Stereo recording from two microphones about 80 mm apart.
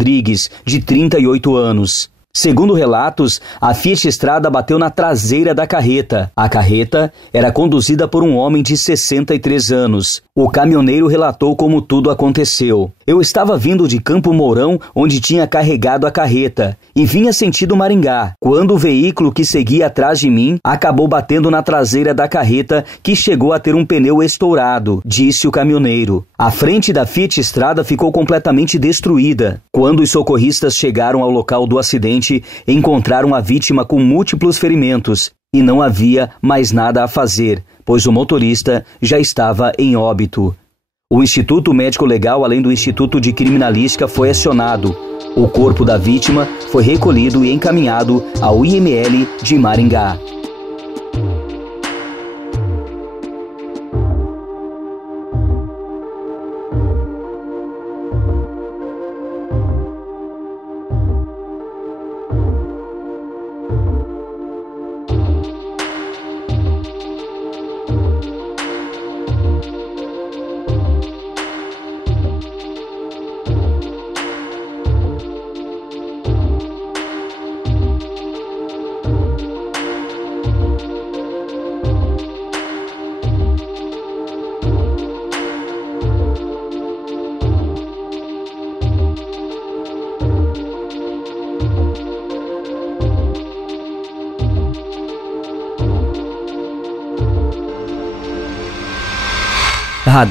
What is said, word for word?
Rodrigues, de trinta e oito anos. Segundo relatos, a Fiat Strada bateu na traseira da carreta. A carreta era conduzida por um homem de sessenta e três anos. O caminhoneiro relatou como tudo aconteceu. Eu estava vindo de Campo Mourão, onde tinha carregado a carreta, e vinha sentido Maringá, quando o veículo que seguia atrás de mim acabou batendo na traseira da carreta, que chegou a ter um pneu estourado, disse o caminhoneiro. A frente da Fiat Strada ficou completamente destruída. Quando os socorristas chegaram ao local do acidente, encontraram a vítima com múltiplos ferimentos e não havia mais nada a fazer, pois o motorista já estava em óbito. O Instituto Médico Legal, além do Instituto de Criminalística, foi acionado. O corpo da vítima foi recolhido e encaminhado ao I M L de Maringá.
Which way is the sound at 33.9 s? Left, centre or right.
Centre.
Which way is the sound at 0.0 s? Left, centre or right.
Left.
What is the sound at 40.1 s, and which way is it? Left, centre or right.
Speech, left.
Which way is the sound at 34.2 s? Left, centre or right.
Left.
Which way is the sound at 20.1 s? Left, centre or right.
Left.